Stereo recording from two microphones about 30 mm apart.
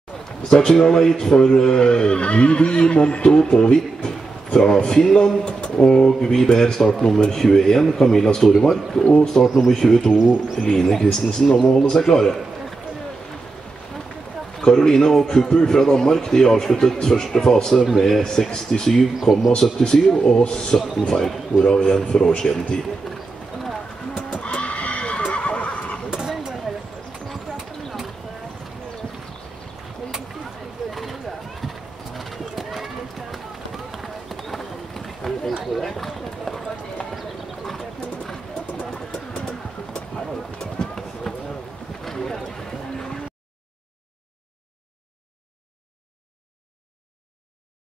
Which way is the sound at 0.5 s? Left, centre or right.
Left.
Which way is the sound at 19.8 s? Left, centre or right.
Left.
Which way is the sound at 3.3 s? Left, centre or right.
Left.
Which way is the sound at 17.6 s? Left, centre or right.
Left.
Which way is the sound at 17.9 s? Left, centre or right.
Centre.